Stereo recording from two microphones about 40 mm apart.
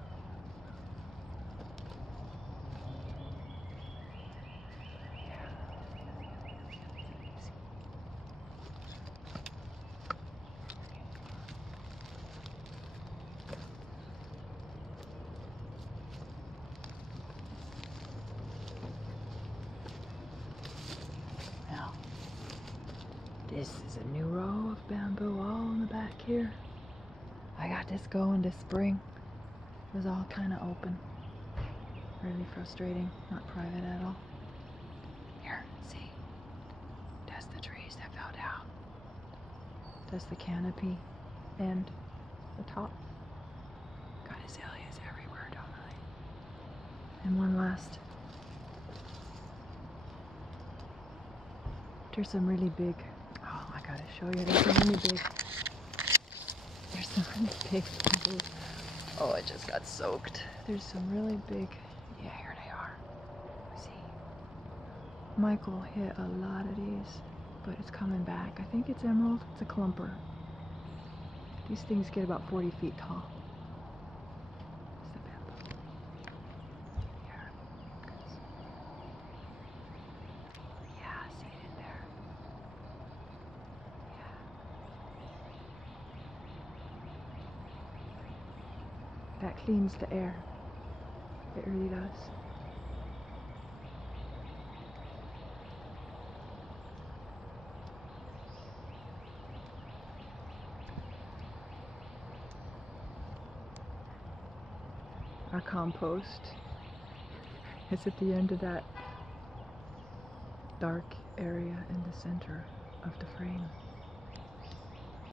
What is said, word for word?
This is a new row of bamboo all in the back here. I got this going this spring. It was all kind of open. Really frustrating, not private at all. Here, see? That's the trees that fell down. That's the canopy and the top. Got azaleas everywhere, don't I? And one last. There's some really big. Oh, I gotta show you. There's some really big. There's some really big bamboos. Oh, I just got soaked. There's some really big. Yeah, here they are. See? Michael hit a lot of these, but it's coming back. I think it's emerald. It's a clumper. These things get about forty feet tall. It's the bamboo. Here. Yeah, see it in there. Yeah. That cleans the air. It really does. Our compost is at the end of that dark area in the center of the frame.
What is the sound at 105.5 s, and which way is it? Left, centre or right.
Speech, centre.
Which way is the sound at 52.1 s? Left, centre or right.
Centre.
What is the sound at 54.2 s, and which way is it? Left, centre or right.
Speech, centre.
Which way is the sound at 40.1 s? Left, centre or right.
Centre.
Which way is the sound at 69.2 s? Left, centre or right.
Centre.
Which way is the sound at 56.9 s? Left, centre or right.
Centre.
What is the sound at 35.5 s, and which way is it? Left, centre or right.
Whispering, centre.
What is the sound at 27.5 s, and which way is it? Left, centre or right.
Speech, centre.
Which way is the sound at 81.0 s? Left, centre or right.
Centre.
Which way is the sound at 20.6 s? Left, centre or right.
Centre.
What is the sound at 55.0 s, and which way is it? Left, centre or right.
Scrape, right.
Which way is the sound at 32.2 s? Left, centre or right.
Centre.